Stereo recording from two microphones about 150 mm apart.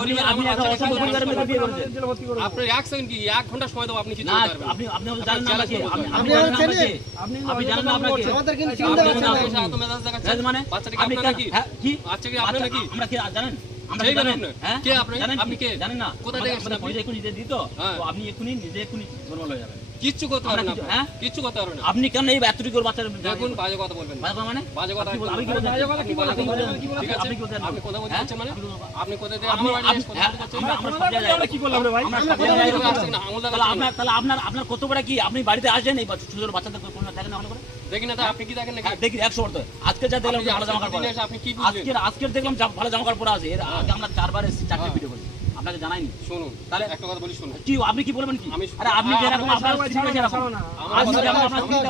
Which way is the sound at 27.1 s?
10° right (ahead or behind).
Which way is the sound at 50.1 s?
5° right (ahead or behind).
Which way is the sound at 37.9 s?
Centre (ahead or behind).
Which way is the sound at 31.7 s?
20° right (ahead or behind).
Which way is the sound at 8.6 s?
Centre (ahead or behind).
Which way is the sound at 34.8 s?
10° left (ahead or behind).